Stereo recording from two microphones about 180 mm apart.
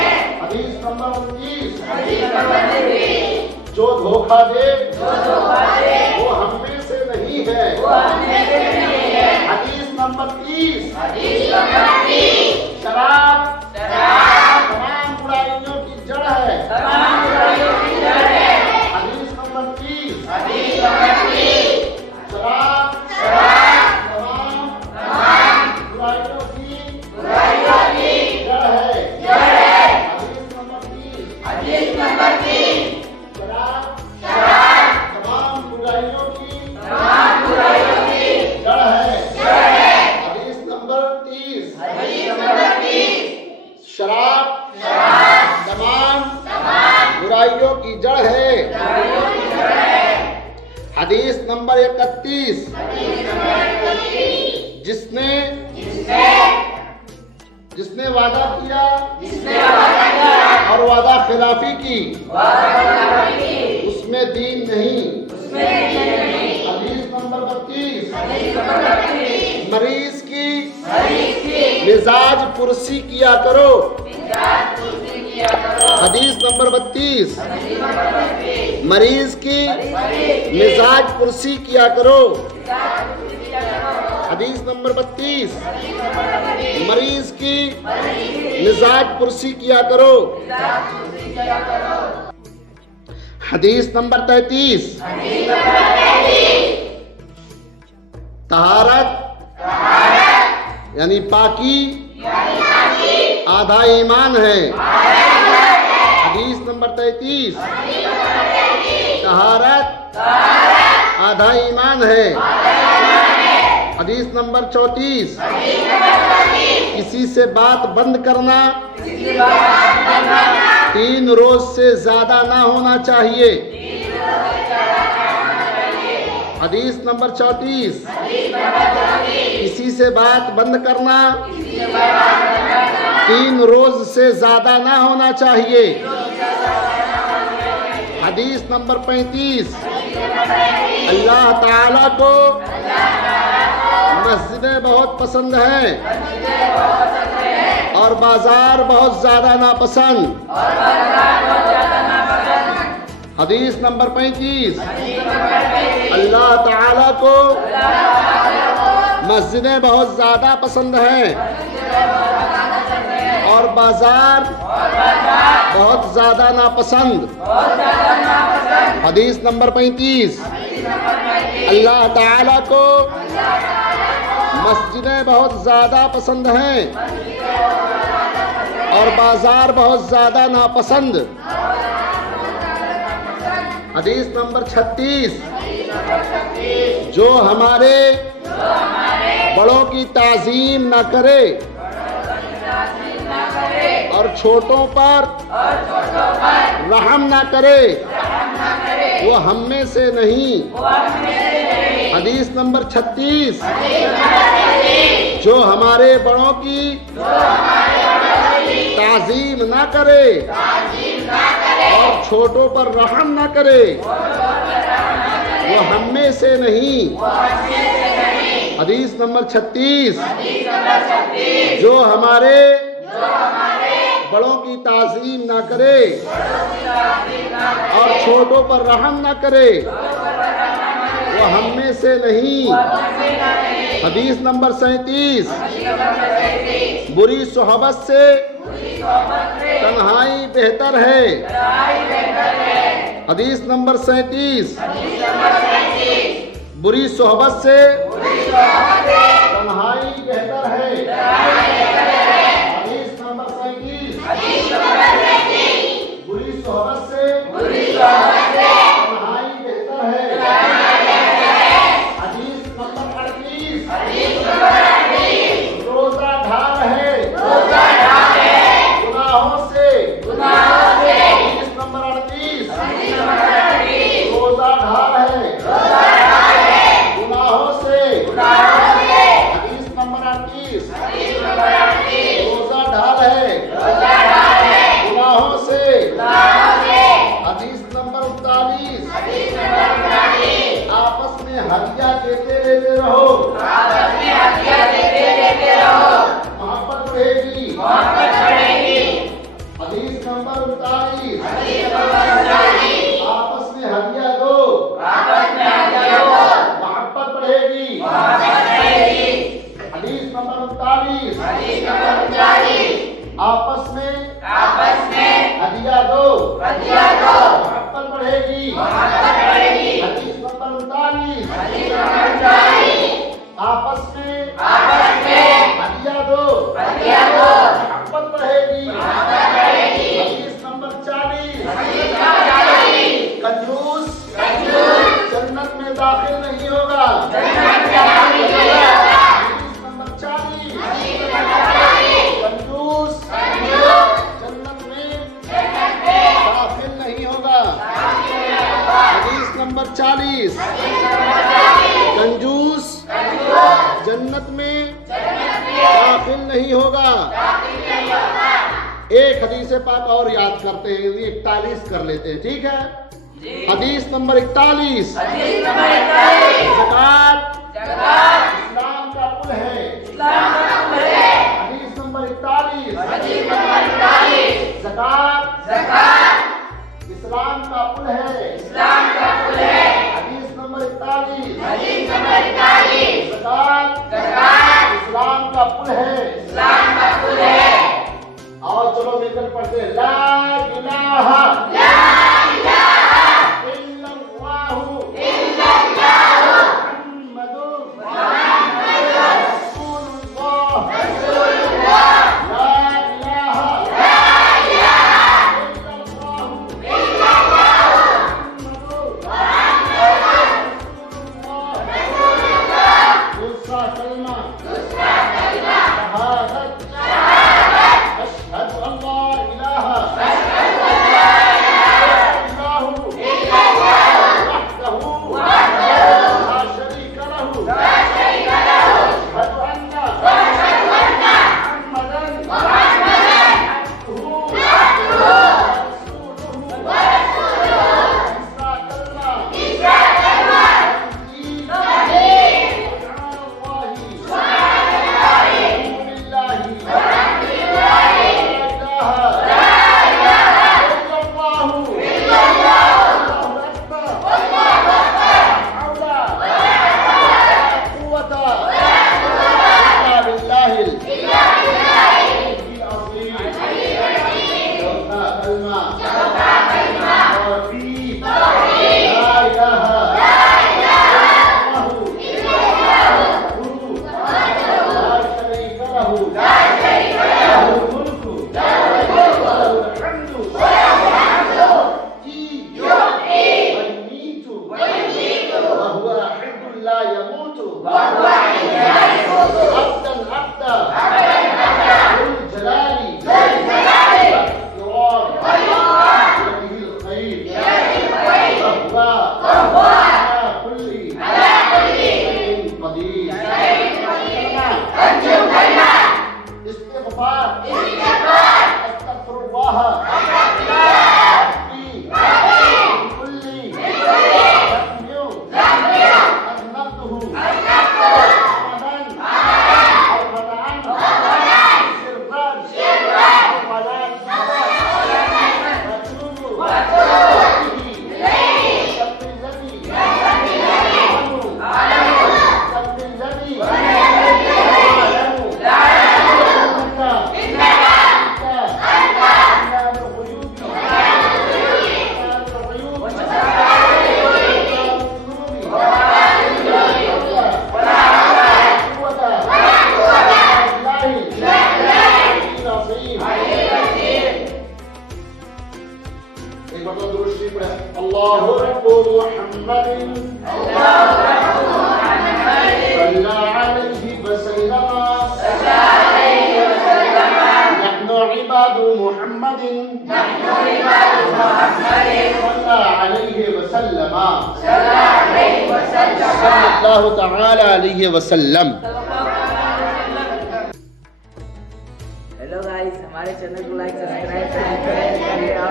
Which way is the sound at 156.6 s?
85° left.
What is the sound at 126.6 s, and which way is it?
Speech, 75° left (ahead or behind).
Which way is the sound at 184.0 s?
80° left.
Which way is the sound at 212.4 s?
65° left (ahead or behind).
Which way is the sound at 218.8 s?
70° left (ahead or behind).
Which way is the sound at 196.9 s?
70° left (ahead or behind).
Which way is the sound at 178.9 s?
65° left (ahead or behind).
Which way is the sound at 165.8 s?
70° left (ahead or behind).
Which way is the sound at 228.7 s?
70° left (ahead or behind).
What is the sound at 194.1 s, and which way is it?
Speech, 70° left (ahead or behind).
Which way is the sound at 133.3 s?
75° left (ahead or behind).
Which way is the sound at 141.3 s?
70° left (ahead or behind).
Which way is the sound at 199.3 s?
70° left (ahead or behind).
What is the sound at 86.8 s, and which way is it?
Music, 90° left.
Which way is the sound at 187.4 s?
70° left (ahead or behind).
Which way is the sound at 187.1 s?
70° left (ahead or behind).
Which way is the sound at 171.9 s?
65° left (ahead or behind).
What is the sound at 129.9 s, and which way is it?
Speech, 75° left (ahead or behind).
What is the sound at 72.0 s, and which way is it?
A man's voice, 90° left.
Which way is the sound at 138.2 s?
70° left (ahead or behind).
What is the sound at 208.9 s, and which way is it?
Speech, 75° left (ahead or behind).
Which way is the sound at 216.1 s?
75° left (ahead or behind).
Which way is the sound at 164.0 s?
75° left (ahead or behind).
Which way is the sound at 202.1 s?
70° left (ahead or behind).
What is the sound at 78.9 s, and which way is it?
Music, 90° left.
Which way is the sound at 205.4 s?
80° left.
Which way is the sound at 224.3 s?
75° left (ahead or behind).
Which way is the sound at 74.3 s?
Centre (ahead or behind).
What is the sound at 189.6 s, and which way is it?
Speech, 70° left (ahead or behind).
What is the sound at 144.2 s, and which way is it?
Speech, 75° left (ahead or behind).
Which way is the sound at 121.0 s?
80° left.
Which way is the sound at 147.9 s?
75° left (ahead or behind).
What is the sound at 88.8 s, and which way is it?
A man's voice, 80° left.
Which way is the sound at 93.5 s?
75° left (ahead or behind).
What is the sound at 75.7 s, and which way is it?
Smoke detector, centre (ahead or behind).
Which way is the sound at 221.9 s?
75° left (ahead or behind).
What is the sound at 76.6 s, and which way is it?
Music, 90° left.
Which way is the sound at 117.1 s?
75° left (ahead or behind).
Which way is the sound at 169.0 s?
65° left (ahead or behind).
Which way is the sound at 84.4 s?
85° left.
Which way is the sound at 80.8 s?
90° left.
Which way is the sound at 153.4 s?
75° left (ahead or behind).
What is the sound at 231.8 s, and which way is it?
A man's voice, 75° left (ahead or behind).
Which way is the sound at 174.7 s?
65° left (ahead or behind).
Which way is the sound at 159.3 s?
70° left (ahead or behind).